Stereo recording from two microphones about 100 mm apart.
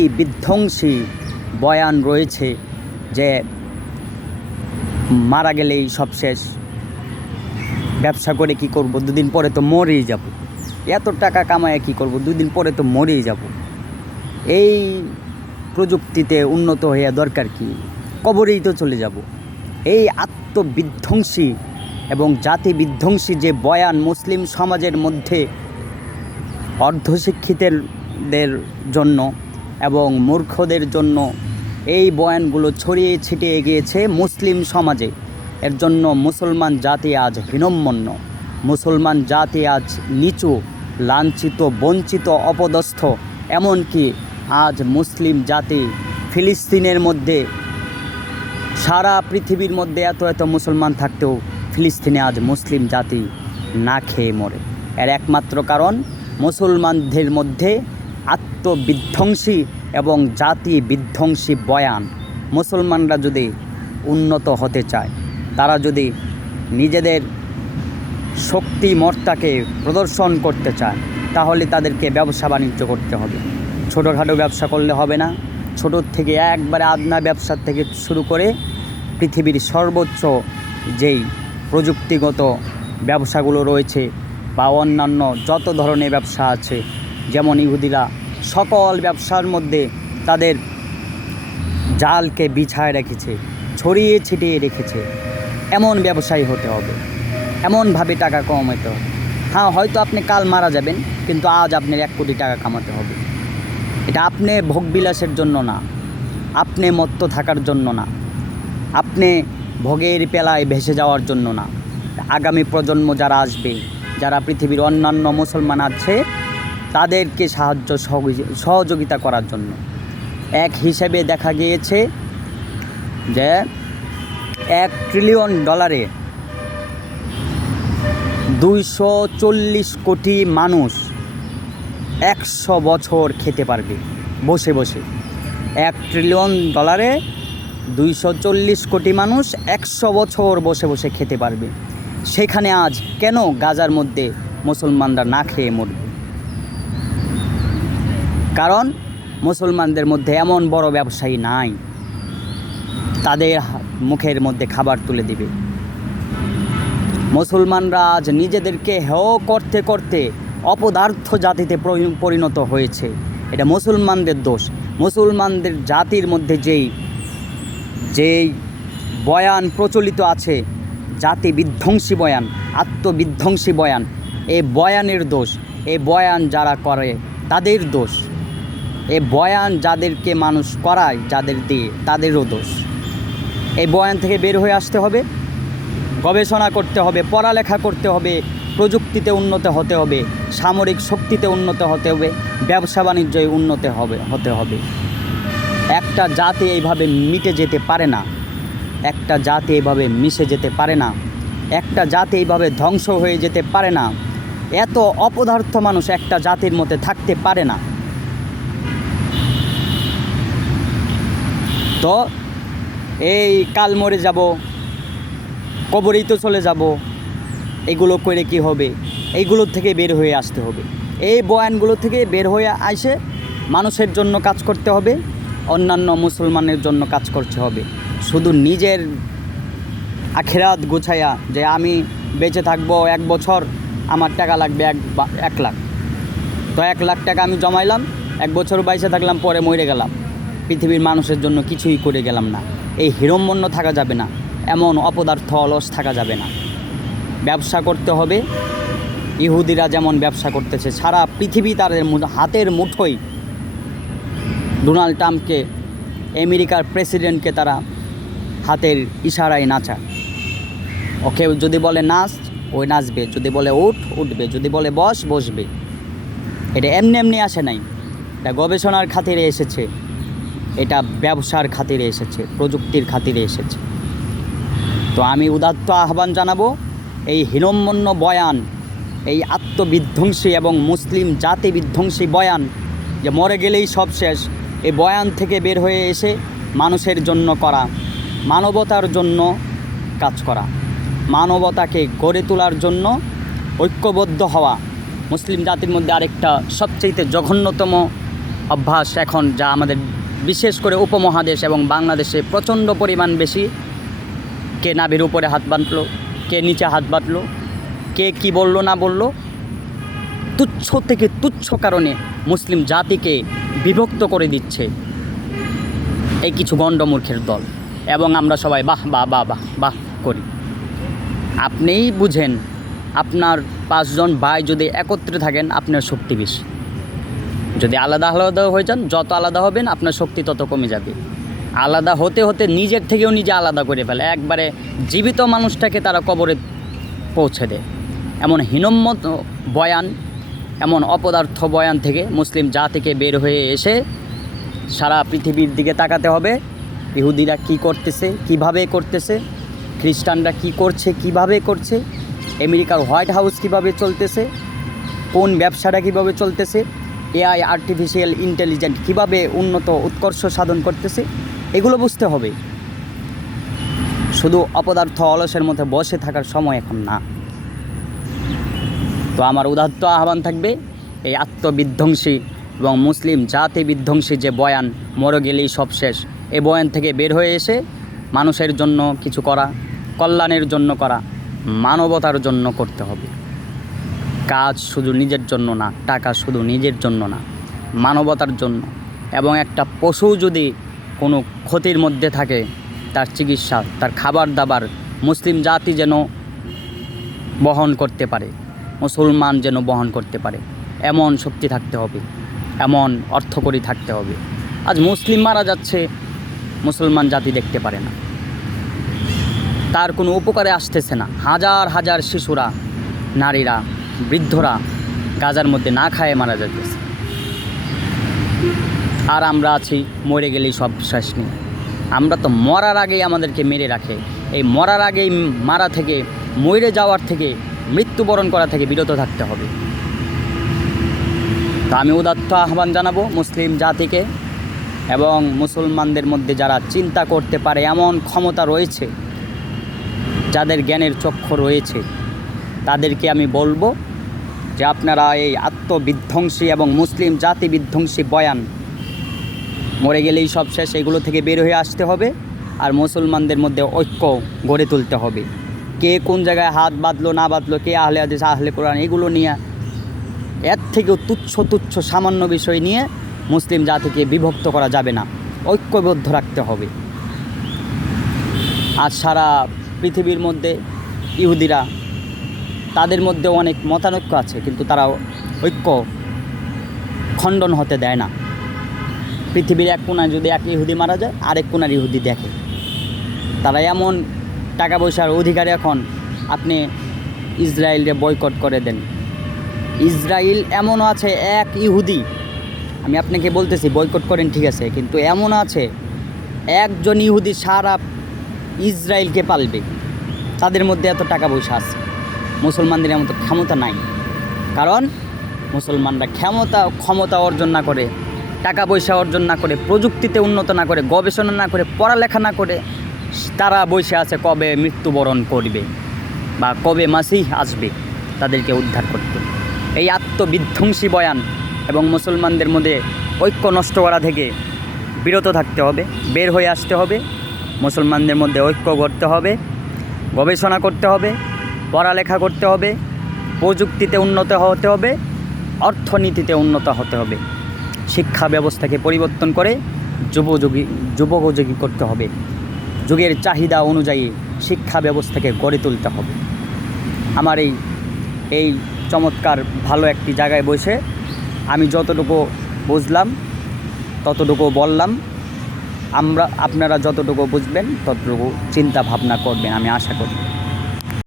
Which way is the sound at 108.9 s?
30° left (ahead or behind).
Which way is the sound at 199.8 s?
45° left (ahead or behind).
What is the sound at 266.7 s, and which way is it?
Speech, 35° left (ahead or behind).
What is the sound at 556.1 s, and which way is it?
Speech, 30° left (ahead or behind).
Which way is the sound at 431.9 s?
50° left (ahead or behind).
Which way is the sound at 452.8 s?
45° left (ahead or behind).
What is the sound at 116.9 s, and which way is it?
Speech, 30° left (ahead or behind).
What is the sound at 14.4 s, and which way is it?
Speech, 30° left (ahead or behind).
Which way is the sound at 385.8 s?
35° left (ahead or behind).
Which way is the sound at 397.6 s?
35° left (ahead or behind).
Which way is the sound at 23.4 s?
30° left (ahead or behind).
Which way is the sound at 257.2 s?
40° left (ahead or behind).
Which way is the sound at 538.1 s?
30° left (ahead or behind).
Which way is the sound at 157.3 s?
35° left (ahead or behind).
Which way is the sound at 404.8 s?
55° left (ahead or behind).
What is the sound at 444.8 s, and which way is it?
Speech, 30° left (ahead or behind).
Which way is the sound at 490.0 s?
40° left (ahead or behind).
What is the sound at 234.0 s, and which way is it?
Speech, 35° left (ahead or behind).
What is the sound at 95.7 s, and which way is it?
Speech, 40° left (ahead or behind).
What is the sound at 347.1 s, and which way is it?
Speech, 40° left (ahead or behind).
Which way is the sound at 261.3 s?
45° left (ahead or behind).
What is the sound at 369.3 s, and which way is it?
Speech, 45° left (ahead or behind).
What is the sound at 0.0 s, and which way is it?
Speech, 30° left (ahead or behind).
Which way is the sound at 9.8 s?
20° left (ahead or behind).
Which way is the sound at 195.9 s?
35° left (ahead or behind).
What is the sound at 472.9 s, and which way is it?
Speech, 45° left (ahead or behind).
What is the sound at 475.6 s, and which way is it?
Speech, 40° left (ahead or behind).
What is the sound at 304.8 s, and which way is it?
Speech, 40° left (ahead or behind).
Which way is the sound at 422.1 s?
40° left (ahead or behind).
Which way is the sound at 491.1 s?
40° left (ahead or behind).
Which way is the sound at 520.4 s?
45° left (ahead or behind).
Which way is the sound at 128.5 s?
40° left (ahead or behind).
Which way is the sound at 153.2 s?
35° left (ahead or behind).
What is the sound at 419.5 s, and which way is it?
Speech, 50° left (ahead or behind).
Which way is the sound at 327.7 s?
45° left (ahead or behind).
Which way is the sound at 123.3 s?
30° left (ahead or behind).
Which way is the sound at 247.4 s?
40° left (ahead or behind).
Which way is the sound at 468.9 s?
45° left (ahead or behind).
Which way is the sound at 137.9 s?
40° left (ahead or behind).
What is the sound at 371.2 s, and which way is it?
Speech, 40° left (ahead or behind).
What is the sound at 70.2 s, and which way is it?
Speech, 30° left (ahead or behind).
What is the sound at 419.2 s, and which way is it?
Speech, 40° left (ahead or behind).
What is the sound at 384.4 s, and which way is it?
Speech, 40° left (ahead or behind).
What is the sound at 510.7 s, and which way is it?
Speech, 35° left (ahead or behind).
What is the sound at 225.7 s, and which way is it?
Speech, 45° left (ahead or behind).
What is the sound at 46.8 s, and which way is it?
Speech, 35° left (ahead or behind).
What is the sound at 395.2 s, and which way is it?
Speech, 55° left (ahead or behind).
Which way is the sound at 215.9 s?
40° left (ahead or behind).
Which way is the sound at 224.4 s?
35° left (ahead or behind).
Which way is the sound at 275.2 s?
40° left (ahead or behind).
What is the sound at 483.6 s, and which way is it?
Speech, 40° left (ahead or behind).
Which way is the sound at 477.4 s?
50° left (ahead or behind).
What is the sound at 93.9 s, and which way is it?
Speech, 30° left (ahead or behind).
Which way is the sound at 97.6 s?
35° left (ahead or behind).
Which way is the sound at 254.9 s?
45° left (ahead or behind).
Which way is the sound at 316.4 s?
45° left (ahead or behind).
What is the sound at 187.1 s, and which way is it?
Speech, 35° left (ahead or behind).